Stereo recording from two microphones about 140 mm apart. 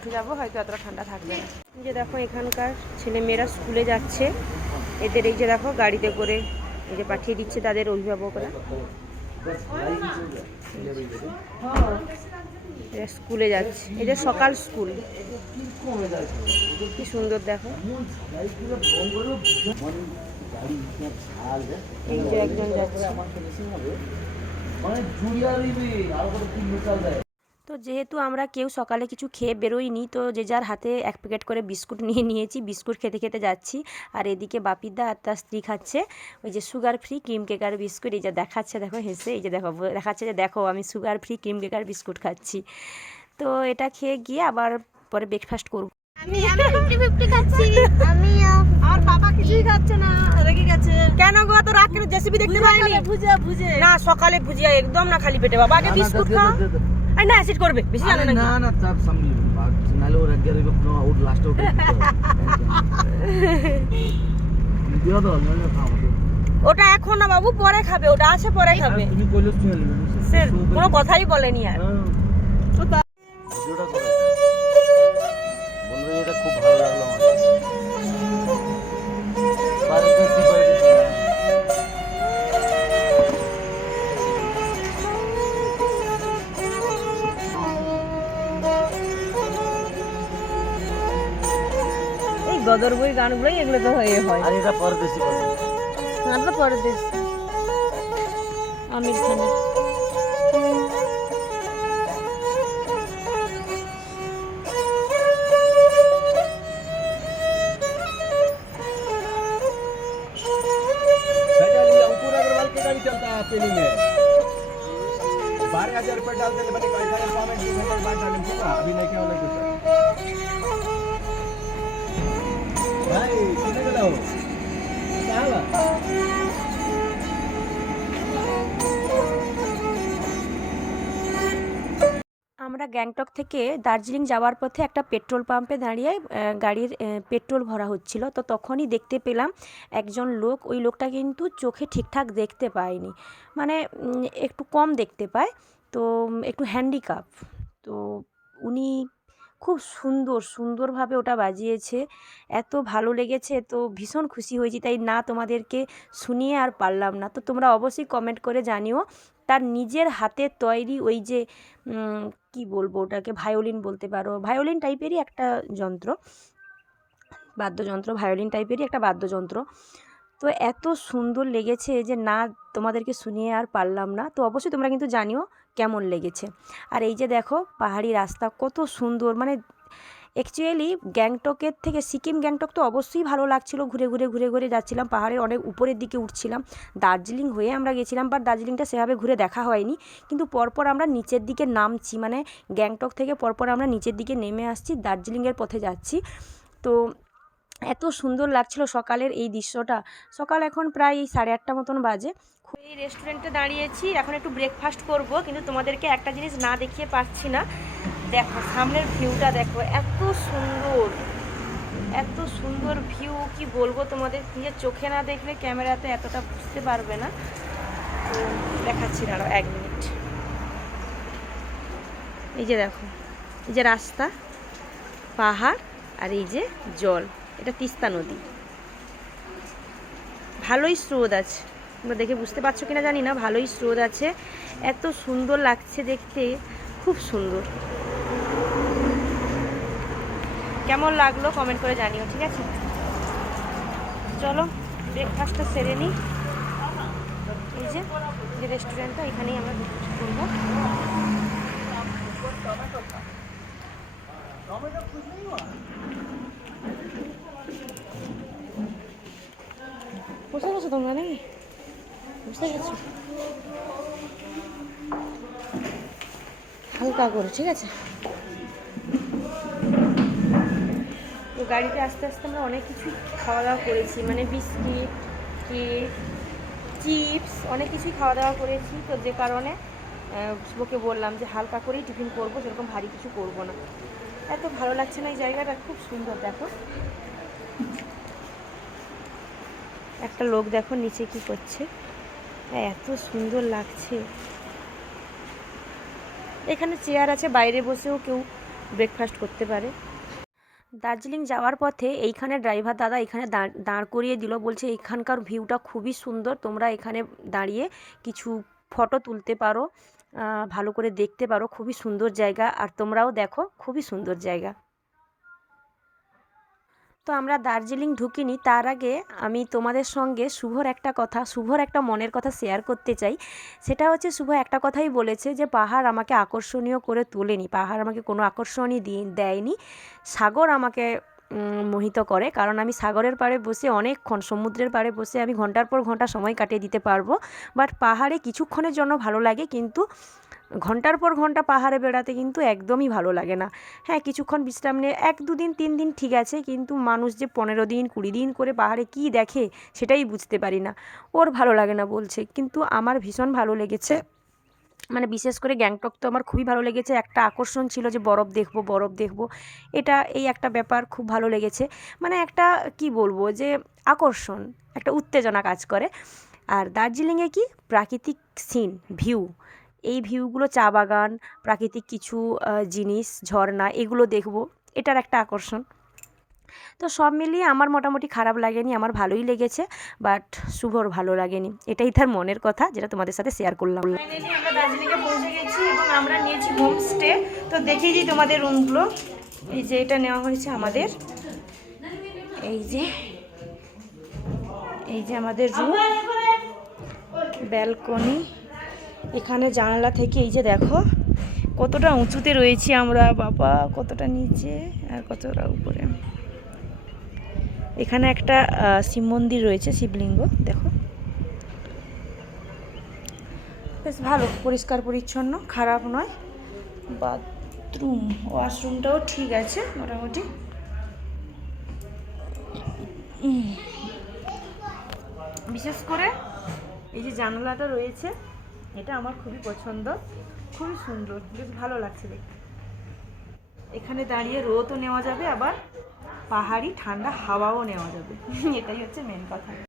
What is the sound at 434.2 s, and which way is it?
A woman's voice, 25° right (ahead or behind).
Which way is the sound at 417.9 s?
50° right (ahead or behind).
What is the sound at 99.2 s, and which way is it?
Music, centre (ahead or behind).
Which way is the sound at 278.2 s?
20° right (ahead or behind).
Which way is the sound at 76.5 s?
5° left (ahead or behind).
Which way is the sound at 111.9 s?
Centre (ahead or behind).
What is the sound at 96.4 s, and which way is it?
Speech, 25° left (ahead or behind).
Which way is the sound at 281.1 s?
20° right (ahead or behind).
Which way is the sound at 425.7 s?
10° right (ahead or behind).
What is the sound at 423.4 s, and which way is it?
Speech, 40° right (ahead or behind).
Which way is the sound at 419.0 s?
35° right (ahead or behind).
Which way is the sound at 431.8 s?
15° right (ahead or behind).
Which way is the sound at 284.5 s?
25° right (ahead or behind).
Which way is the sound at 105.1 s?
10° left (ahead or behind).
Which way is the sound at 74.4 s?
5° left (ahead or behind).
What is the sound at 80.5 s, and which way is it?
Music, centre (ahead or behind).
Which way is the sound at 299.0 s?
10° right (ahead or behind).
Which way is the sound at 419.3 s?
10° right (ahead or behind).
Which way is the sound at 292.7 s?
10° right (ahead or behind).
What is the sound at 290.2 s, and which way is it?
Speech, 5° right (ahead or behind).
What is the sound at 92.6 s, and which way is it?
Speech, 20° left (ahead or behind).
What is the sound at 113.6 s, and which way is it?
Music, 5° left (ahead or behind).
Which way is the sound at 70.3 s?
15° right (ahead or behind).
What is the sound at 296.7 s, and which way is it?
Speech, 5° right (ahead or behind).